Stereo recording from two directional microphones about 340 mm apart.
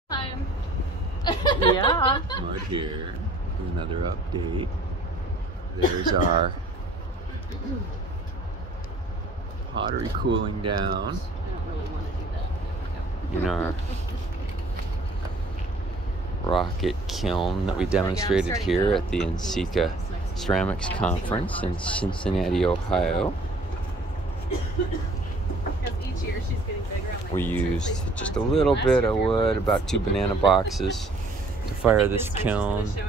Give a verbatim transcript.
Time. Yeah. Right here. Another update. There's our pottery cooling down. I don't really want to do that. In our rocket kiln that we demonstrated here at the NCECA Ceramics Conference in Cincinnati, Ohio. Each year she's getting bigger. We used just a little bit of wood, about two banana boxes, to fire this kiln.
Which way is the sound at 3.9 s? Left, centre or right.
Centre.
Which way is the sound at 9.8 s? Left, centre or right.
Right.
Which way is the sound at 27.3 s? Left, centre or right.
Centre.